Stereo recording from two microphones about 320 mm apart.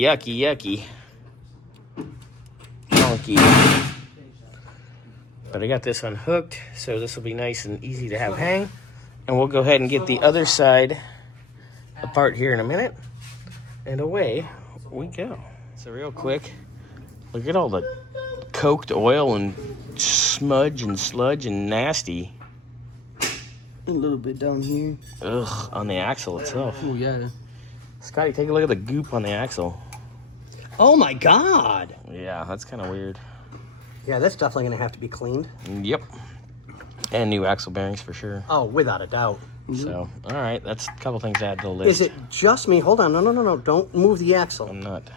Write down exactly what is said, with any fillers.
Yucky, yucky. Funky. But I got this unhooked, so this will be nice and easy to have hang. And we'll go ahead and get the other side apart here in a minute. And away we go. So real quick, look at all the coked oil and smudge and sludge and nasty. A little bit down here. Ugh, on the axle itself. Oh, yeah. Scotty, take a look at the goop on the axle. Oh, my God. Yeah, that's kind of weird. Yeah, that's definitely going to have to be cleaned. Yep. And new axle bearings for sure. Oh, without a doubt. Mm-hmm. So, all right, that's a couple things to add to the list. Is it just me? Hold on. No, no, no, no. Don't move the axle. I'm not.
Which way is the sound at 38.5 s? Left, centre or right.
Centre.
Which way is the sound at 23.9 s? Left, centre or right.
Left.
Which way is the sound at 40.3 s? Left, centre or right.
Centre.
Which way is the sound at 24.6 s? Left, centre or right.
Left.